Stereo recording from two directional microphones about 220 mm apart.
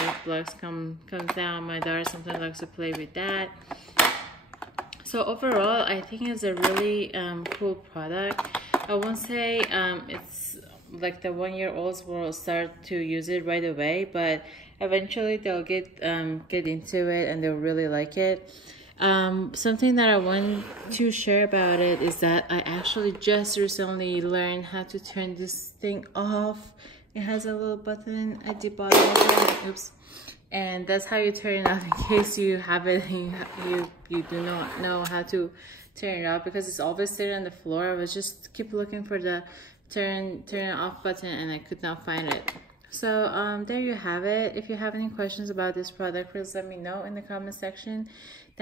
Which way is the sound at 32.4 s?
15° right (ahead or behind).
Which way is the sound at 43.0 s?
15° right (ahead or behind).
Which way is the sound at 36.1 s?
15° right (ahead or behind).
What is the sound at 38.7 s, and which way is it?
Speech, 15° right (ahead or behind).